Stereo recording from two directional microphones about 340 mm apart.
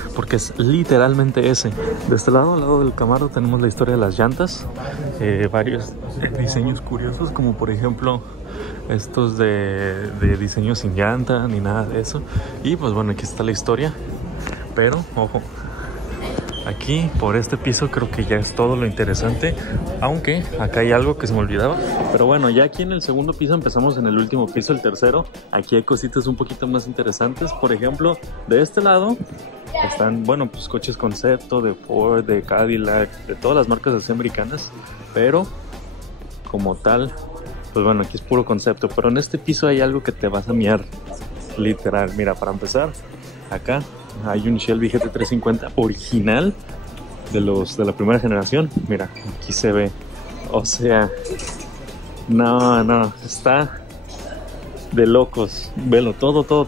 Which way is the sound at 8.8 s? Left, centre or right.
Centre.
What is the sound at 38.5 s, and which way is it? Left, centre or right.
Speech, centre.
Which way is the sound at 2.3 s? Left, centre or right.
Left.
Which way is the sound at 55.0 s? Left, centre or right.
Centre.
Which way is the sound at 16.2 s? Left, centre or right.
Centre.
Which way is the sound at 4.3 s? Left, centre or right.
Centre.